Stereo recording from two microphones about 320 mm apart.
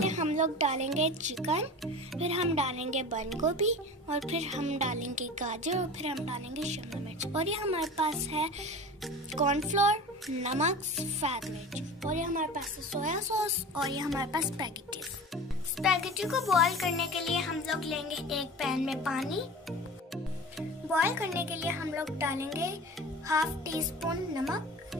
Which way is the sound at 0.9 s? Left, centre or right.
Right.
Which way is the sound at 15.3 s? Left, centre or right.
Centre.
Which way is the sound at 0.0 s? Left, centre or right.
Right.